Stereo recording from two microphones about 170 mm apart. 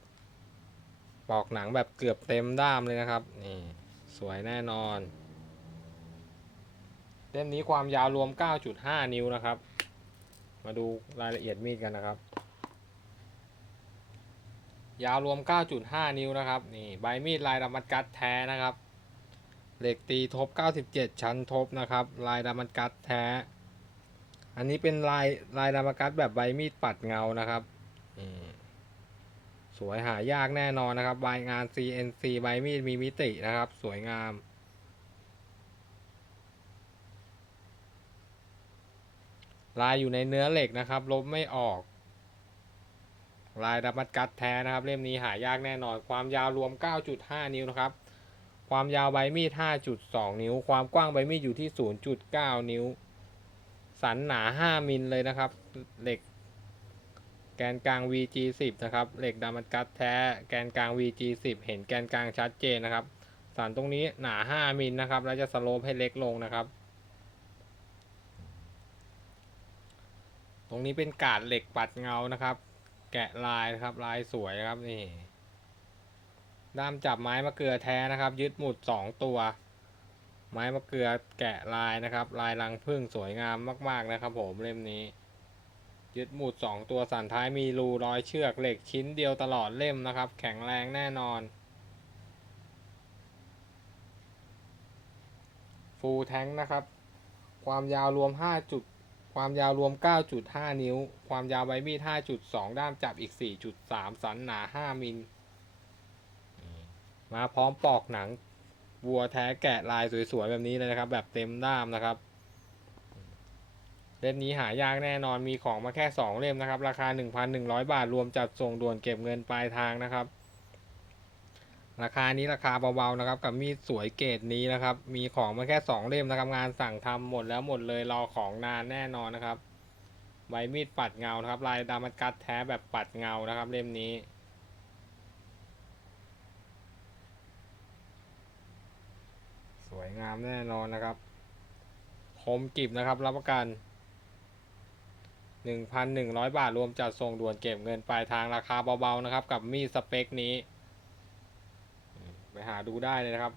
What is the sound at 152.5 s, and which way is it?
Speech, 10° right (ahead or behind).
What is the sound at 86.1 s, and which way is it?
Speech, 5° right (ahead or behind).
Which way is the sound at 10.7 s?
10° left (ahead or behind).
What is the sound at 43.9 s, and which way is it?
Speech, centre (ahead or behind).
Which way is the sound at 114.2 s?
5° left (ahead or behind).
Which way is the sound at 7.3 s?
5° right (ahead or behind).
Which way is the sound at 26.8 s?
5° right (ahead or behind).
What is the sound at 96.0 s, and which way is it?
Speech, 5° right (ahead or behind).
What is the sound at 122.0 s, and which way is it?
Speech, 5° left (ahead or behind).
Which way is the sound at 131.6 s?
5° right (ahead or behind).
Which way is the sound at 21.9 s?
5° right (ahead or behind).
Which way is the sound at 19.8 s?
5° right (ahead or behind).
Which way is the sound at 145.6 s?
Centre (ahead or behind).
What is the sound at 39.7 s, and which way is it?
Speech, 5° left (ahead or behind).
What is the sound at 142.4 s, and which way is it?
Speech, centre (ahead or behind).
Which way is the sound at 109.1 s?
5° right (ahead or behind).